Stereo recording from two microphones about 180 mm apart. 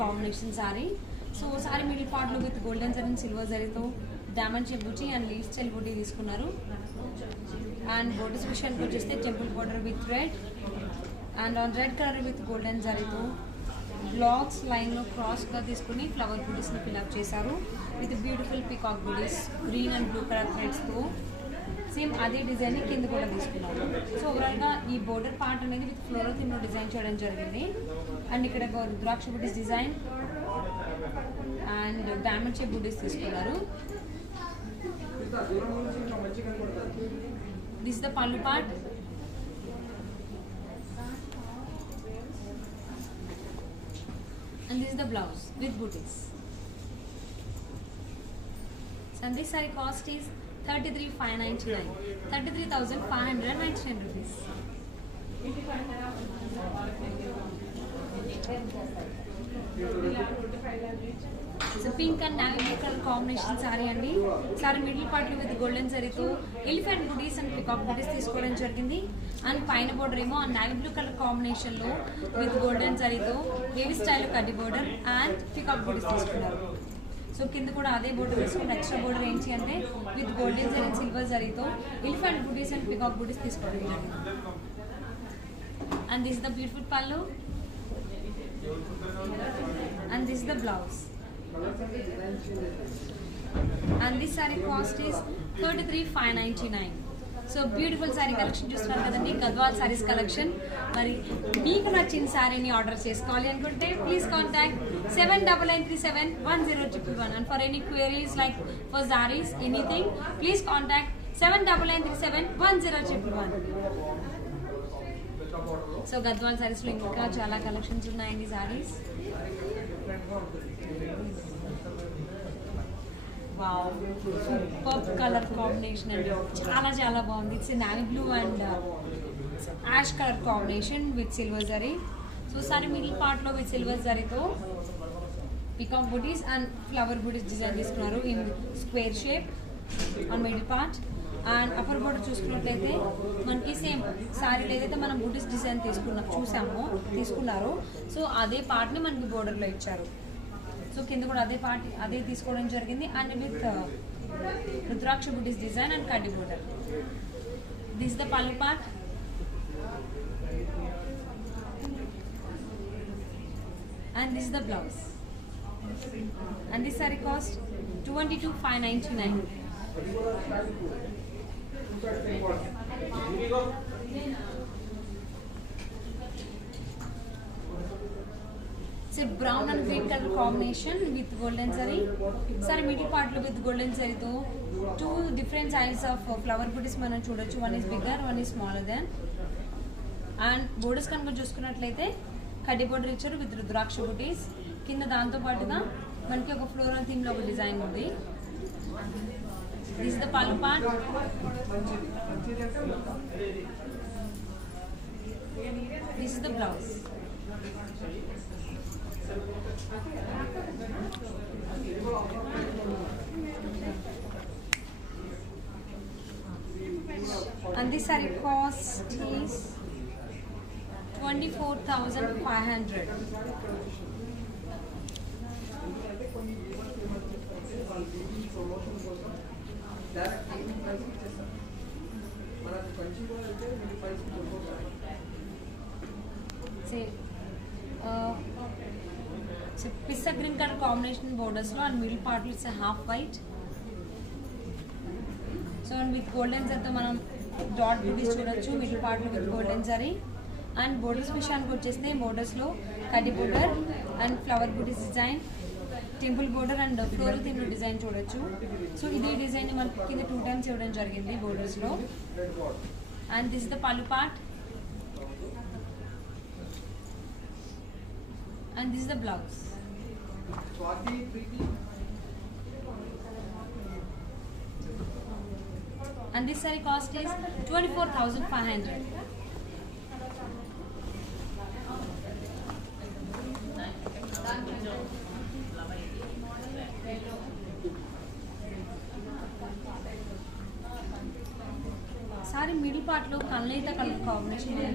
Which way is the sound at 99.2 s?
25° left (ahead or behind).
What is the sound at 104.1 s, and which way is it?
A woman's voice, 25° left (ahead or behind).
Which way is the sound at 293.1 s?
25° left (ahead or behind).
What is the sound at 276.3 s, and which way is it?
A woman's voice, 25° left (ahead or behind).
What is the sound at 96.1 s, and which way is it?
A woman's voice, 25° left (ahead or behind).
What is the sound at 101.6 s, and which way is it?
A woman's voice, 25° left (ahead or behind).